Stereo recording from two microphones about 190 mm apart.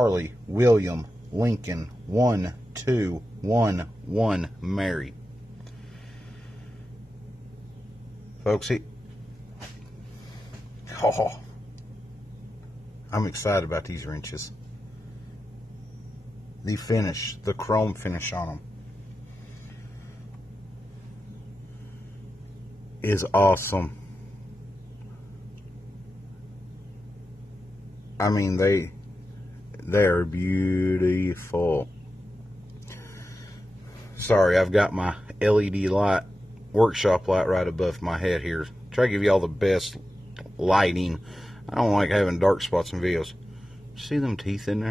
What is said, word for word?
Charlie, William, Lincoln, one, two, one, one, Mary. Folks, he, oh, I'm excited about these wrenches. The finish, the chrome finish on them is awesome. I mean, they they're beautiful. Sorry, I've got my L E D light, workshop light right above my head here. Try to give you all the best lighting. I don't like having dark spots in videos. See them teeth in there?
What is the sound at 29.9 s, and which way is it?
Speech, 10° left (ahead or behind).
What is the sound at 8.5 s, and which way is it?
A man's voice, centre (ahead or behind).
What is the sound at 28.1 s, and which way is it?
Speech, 15° left (ahead or behind).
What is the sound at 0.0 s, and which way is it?
Speech, 15° right (ahead or behind).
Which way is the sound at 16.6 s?
20° left (ahead or behind).